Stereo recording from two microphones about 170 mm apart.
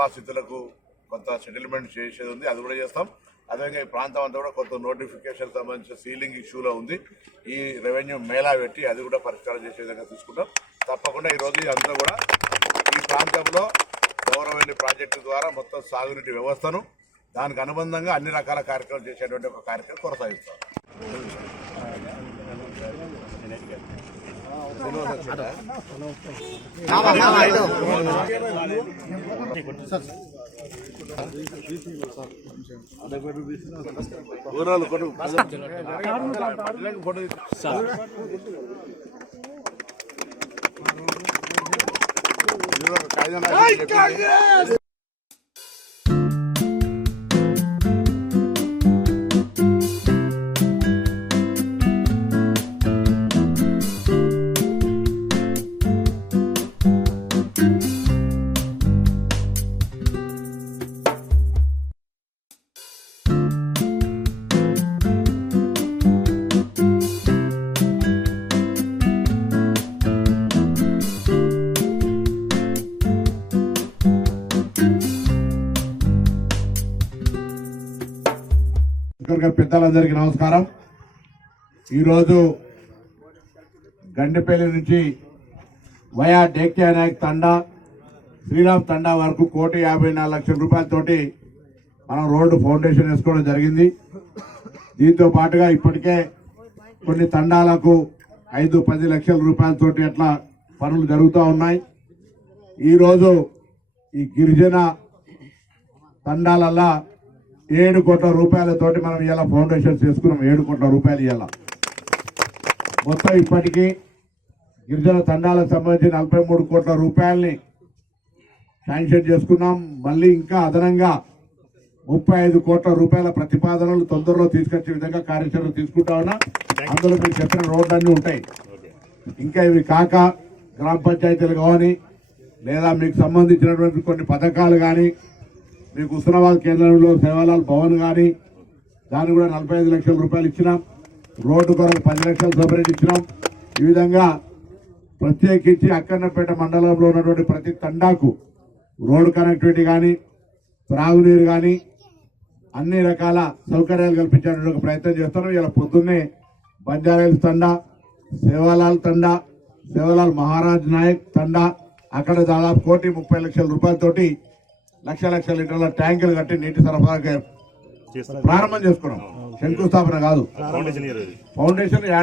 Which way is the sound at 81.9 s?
20° left (ahead or behind).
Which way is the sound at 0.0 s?
20° left (ahead or behind).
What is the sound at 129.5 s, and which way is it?
A man's voice, 15° left (ahead or behind).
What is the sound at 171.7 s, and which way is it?
Speech, 10° left (ahead or behind).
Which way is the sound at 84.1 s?
20° left (ahead or behind).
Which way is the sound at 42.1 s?
90° left.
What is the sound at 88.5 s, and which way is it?
A man's voice, 30° left (ahead or behind).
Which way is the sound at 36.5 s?
40° left (ahead or behind).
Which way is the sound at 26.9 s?
25° left (ahead or behind).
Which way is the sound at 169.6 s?
10° left (ahead or behind).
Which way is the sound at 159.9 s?
10° left (ahead or behind).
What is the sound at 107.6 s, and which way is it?
Speech, 20° left (ahead or behind).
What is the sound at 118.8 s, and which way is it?
Speech, 15° left (ahead or behind).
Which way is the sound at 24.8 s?
25° left (ahead or behind).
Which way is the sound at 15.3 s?
20° left (ahead or behind).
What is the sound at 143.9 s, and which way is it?
A man's voice, 15° left (ahead or behind).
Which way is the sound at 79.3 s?
15° left (ahead or behind).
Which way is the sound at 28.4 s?
65° left (ahead or behind).